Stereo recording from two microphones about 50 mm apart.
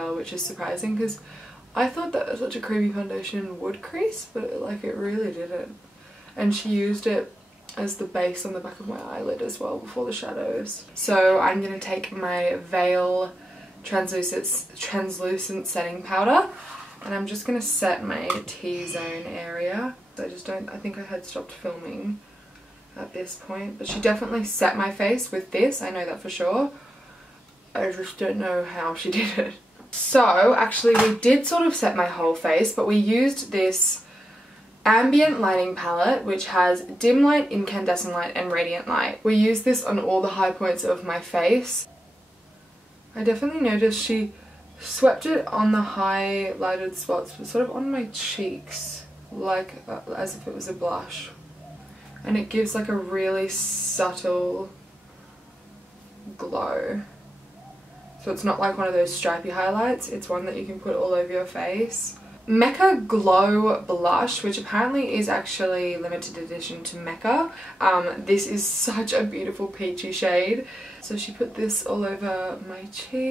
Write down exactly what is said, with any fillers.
which is surprising because I thought that such a creamy foundation would crease, but it, like it really didn't. And she used it as the base on the back of my eyelid as well before the shadows. So I'm going to take my Veil translucent, translucent setting powder and I'm just going to set my T-zone area. I just don't, I think I had stopped filming at this point, but she definitely set my face with this, I know that for sure. I just don't know how she did it. So actually we did sort of set my whole face, but we used this ambient lighting palette which has dim light, incandescent light and radiant light. We used this on all the high points of my face. I definitely noticed she swept it on the highlighted spots, but sort of on my cheeks, like uh, as if it was a blush. And it gives like a really subtle glow. So it's not like one of those stripy highlights, it's one that you can put all over your face. Mecca Glow Blush, which apparently is actually limited edition to Mecca. Um, this is such a beautiful peachy shade. So she put this all over my cheek.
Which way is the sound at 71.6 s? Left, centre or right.
Centre.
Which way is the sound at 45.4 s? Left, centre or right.
Centre.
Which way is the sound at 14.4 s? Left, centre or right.
Centre.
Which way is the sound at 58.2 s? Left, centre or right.
Centre.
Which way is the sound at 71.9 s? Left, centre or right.
Centre.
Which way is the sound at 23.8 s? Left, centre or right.
Centre.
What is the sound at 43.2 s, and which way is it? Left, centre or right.
Speech, centre.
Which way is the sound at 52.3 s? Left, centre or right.
Centre.